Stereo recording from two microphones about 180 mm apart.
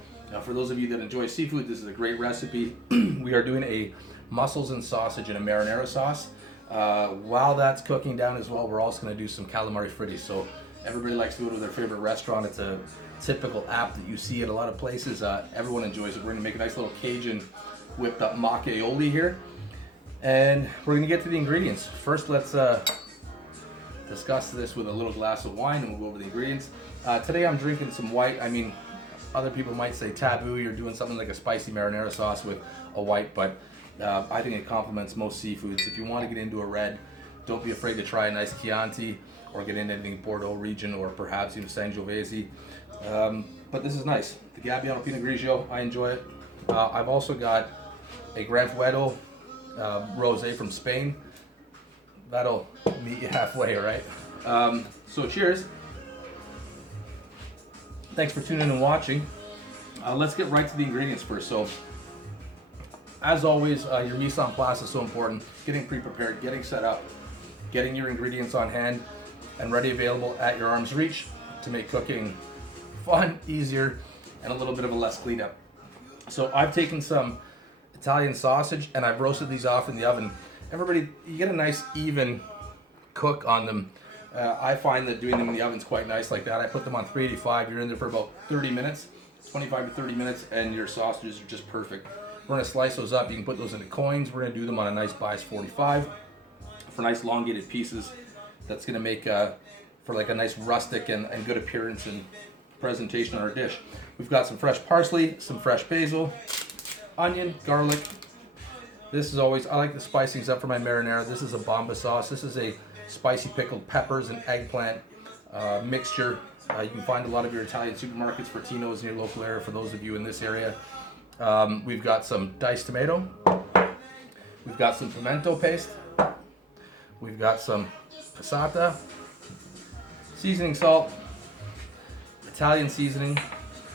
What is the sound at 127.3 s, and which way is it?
Speech, 15° right (ahead or behind).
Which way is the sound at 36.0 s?
20° right (ahead or behind).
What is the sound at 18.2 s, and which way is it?
Speech, 15° right (ahead or behind).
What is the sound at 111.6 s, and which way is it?
Speech, 20° right (ahead or behind).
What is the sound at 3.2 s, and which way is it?
Speech, 15° right (ahead or behind).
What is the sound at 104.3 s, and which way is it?
Speech, 15° right (ahead or behind).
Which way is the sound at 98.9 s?
20° right (ahead or behind).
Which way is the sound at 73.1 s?
20° right (ahead or behind).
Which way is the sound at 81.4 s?
15° right (ahead or behind).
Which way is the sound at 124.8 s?
20° right (ahead or behind).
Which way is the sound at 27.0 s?
15° right (ahead or behind).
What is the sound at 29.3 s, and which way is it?
Speech, 20° right (ahead or behind).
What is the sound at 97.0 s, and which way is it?
Speech, 15° right (ahead or behind).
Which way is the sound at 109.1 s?
15° right (ahead or behind).